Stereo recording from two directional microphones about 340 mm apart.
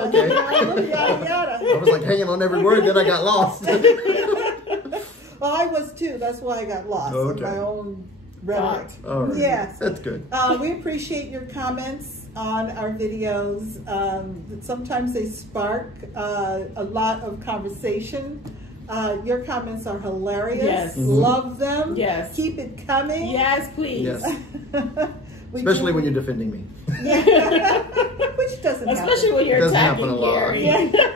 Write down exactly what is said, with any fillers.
Okay. I was like hanging on every word, then I got lost. Well, I was too. That's why I got lost. Okay. In my own rhetoric. All right. Yes. That's good. Uh, we appreciate your comments on our videos. Um, sometimes they spark uh, a lot of conversation. Uh, your comments are hilarious. Yes. Mm-hmm. Love them. Yes. Keep it coming. Yes, please. Yes. Especially do. when you're defending me. Yeah. Which doesn't Especially happen. when you're attacking Gary. Yeah.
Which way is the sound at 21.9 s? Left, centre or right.
Centre.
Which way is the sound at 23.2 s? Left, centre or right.
Centre.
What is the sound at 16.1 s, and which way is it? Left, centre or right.
Speech, centre.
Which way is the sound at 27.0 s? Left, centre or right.
Centre.